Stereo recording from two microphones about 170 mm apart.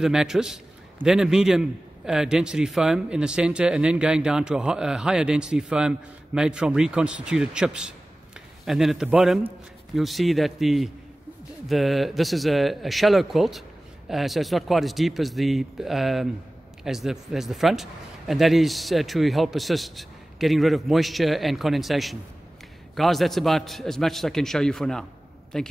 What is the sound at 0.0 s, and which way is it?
A man's voice, 5° right (ahead or behind).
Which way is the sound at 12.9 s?
Centre (ahead or behind).